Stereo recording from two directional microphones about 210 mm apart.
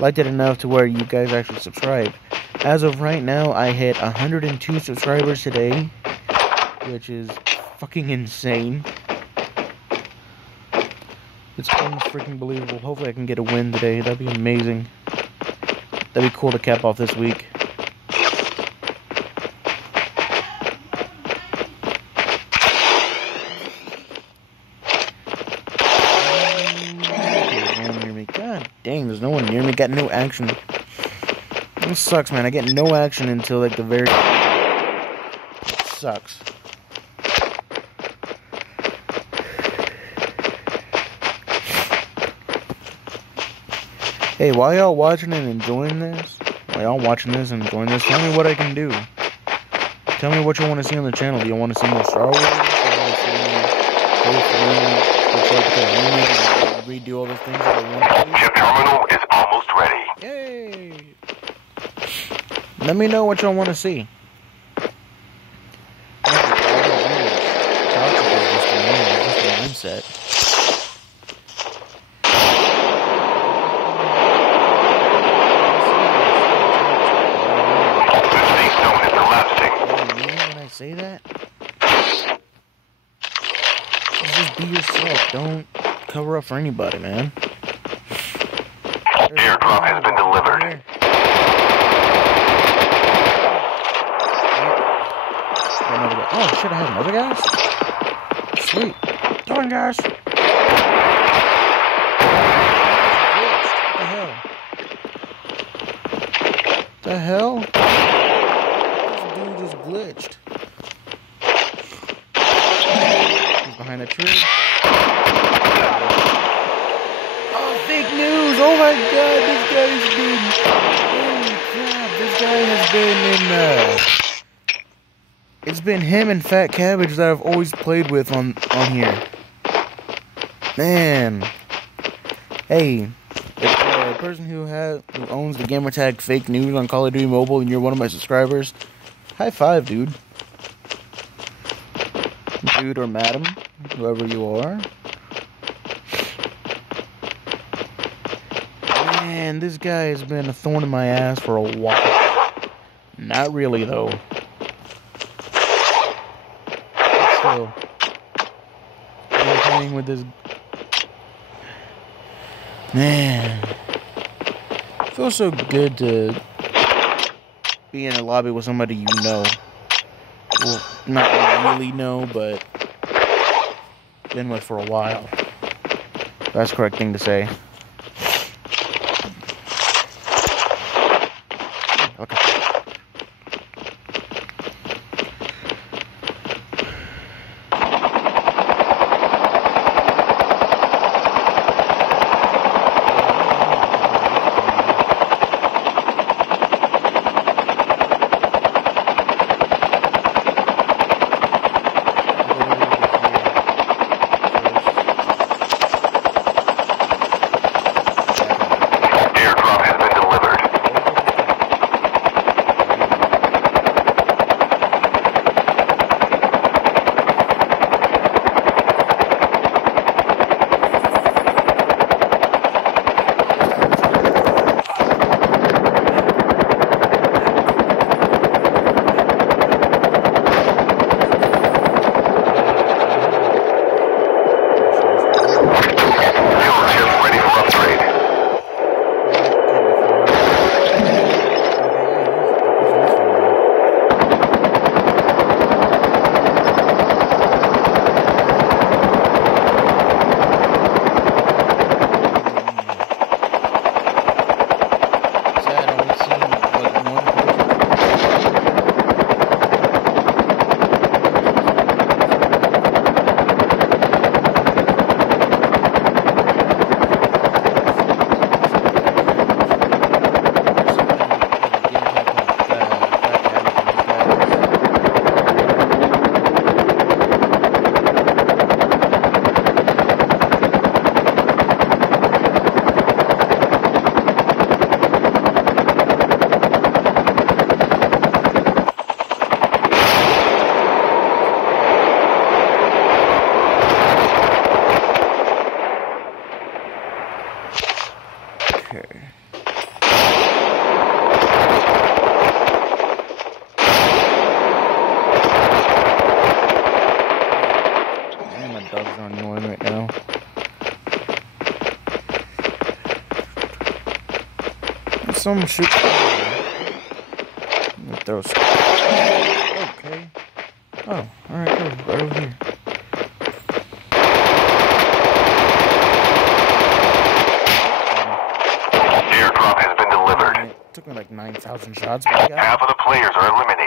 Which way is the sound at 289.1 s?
50° left (ahead or behind).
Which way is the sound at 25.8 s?
50° left (ahead or behind).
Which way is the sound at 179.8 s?
55° left (ahead or behind).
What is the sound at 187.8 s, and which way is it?
Machine gun, 45° left (ahead or behind).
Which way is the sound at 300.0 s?
45° left (ahead or behind).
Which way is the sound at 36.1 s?
Centre (ahead or behind).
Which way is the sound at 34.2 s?
50° left (ahead or behind).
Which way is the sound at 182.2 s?
10° right (ahead or behind).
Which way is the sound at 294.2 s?
45° left (ahead or behind).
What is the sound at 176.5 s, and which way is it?
Speech, 5° right (ahead or behind).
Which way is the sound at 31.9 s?
10° right (ahead or behind).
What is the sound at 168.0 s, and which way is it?
Speech, 10° right (ahead or behind).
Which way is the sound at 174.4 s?
Centre (ahead or behind).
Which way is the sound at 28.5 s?
5° right (ahead or behind).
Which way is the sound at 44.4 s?
15° right (ahead or behind).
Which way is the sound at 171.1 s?
5° right (ahead or behind).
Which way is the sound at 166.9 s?
50° left (ahead or behind).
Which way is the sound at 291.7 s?
45° left (ahead or behind).